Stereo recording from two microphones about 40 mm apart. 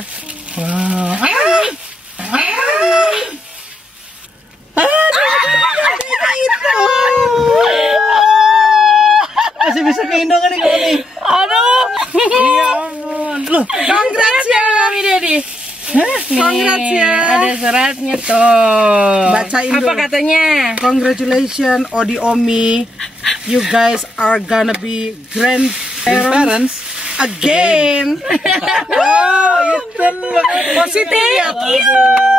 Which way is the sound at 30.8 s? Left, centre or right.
Right.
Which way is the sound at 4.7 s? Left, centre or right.
Right.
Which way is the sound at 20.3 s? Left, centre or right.
Centre.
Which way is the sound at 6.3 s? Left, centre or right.
Centre.